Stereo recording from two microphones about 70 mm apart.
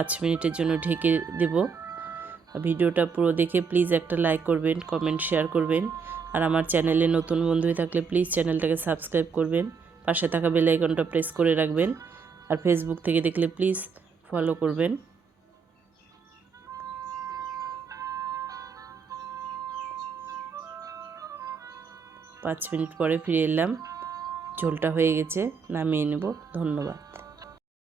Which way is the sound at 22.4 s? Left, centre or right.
Right.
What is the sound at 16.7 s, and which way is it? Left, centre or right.
Music, right.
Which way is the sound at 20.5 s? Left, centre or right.
Right.